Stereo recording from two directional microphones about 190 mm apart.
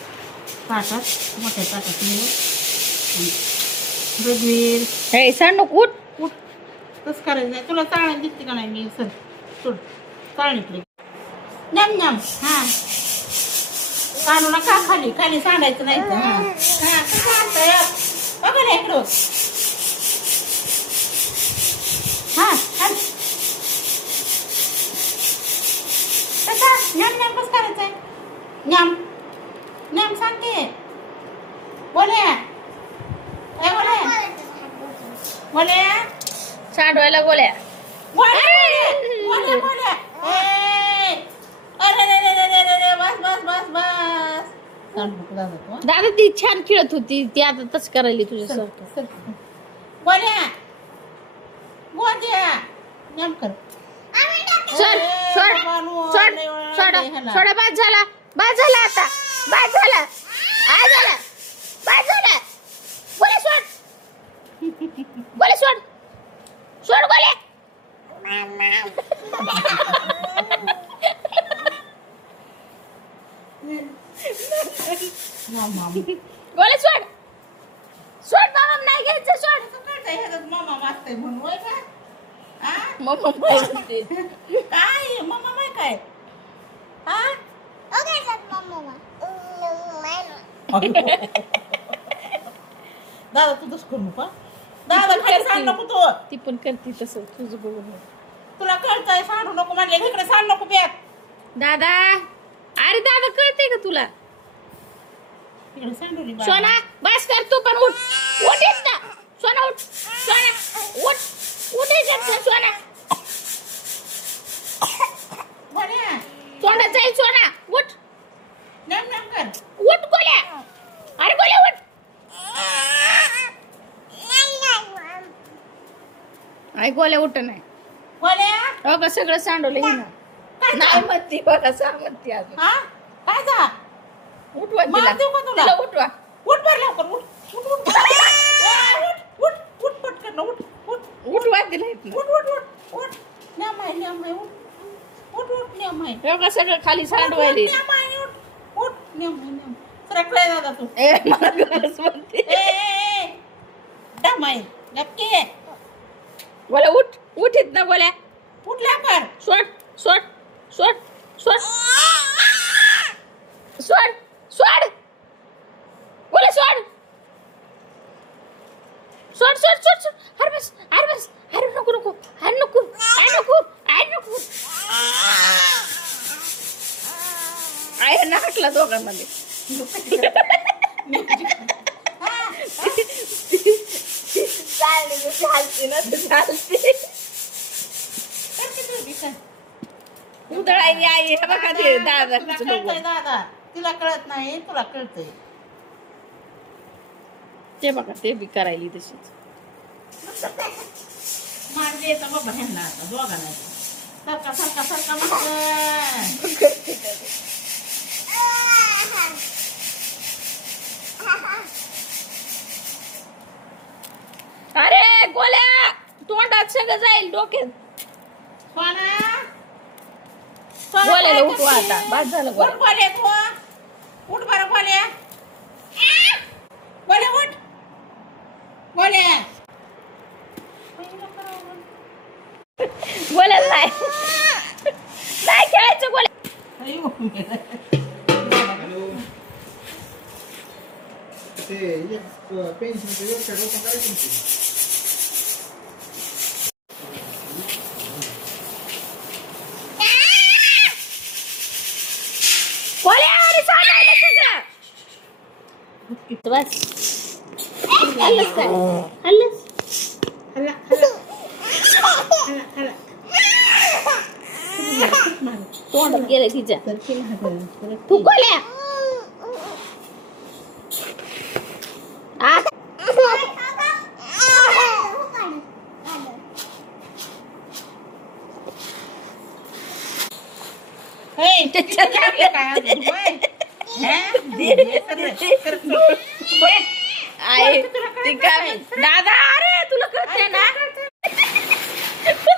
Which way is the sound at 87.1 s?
25° left (ahead or behind).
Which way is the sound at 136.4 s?
30° left (ahead or behind).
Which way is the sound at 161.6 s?
10° right (ahead or behind).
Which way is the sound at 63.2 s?
20° right (ahead or behind).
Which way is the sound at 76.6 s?
25° right (ahead or behind).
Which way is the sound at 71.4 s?
25° right (ahead or behind).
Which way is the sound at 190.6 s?
40° right (ahead or behind).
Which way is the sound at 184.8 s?
10° right (ahead or behind).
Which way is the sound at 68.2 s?
30° right (ahead or behind).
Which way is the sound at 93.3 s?
30° left (ahead or behind).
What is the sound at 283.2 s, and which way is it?
Giggle, 15° right (ahead or behind).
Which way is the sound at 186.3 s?
45° right (ahead or behind).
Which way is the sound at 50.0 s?
25° left (ahead or behind).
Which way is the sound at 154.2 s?
35° left (ahead or behind).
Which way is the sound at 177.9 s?
35° right (ahead or behind).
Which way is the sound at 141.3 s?
45° right (ahead or behind).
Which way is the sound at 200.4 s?
15° right (ahead or behind).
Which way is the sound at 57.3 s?
15° right (ahead or behind).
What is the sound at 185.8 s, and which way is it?
Speech, 25° right (ahead or behind).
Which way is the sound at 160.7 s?
30° right (ahead or behind).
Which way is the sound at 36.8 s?
50° right (ahead or behind).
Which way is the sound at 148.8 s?
15° left (ahead or behind).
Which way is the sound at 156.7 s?
30° right (ahead or behind).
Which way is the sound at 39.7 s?
15° left (ahead or behind).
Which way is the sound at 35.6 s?
25° left (ahead or behind).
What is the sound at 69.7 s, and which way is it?
Laughter, 25° right (ahead or behind).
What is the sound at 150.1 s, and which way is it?
A woman's voice, 25° left (ahead or behind).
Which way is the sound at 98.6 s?
35° left (ahead or behind).